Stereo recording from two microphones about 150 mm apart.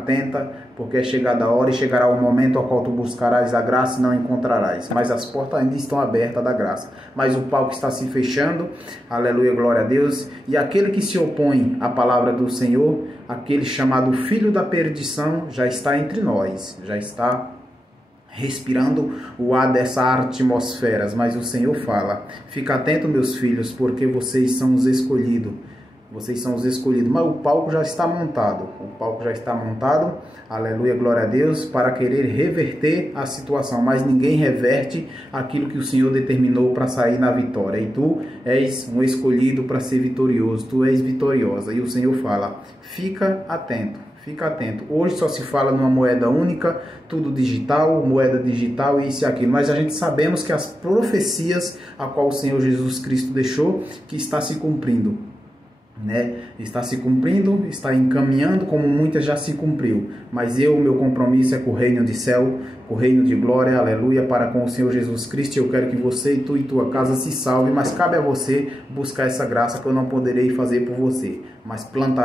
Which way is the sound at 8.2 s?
Centre (ahead or behind).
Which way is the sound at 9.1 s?
30° right (ahead or behind).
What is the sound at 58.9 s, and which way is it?
Speech, 5° right (ahead or behind).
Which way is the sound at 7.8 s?
10° right (ahead or behind).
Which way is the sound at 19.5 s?
Centre (ahead or behind).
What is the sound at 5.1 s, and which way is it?
A man's voice, 5° right (ahead or behind).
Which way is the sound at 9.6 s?
5° right (ahead or behind).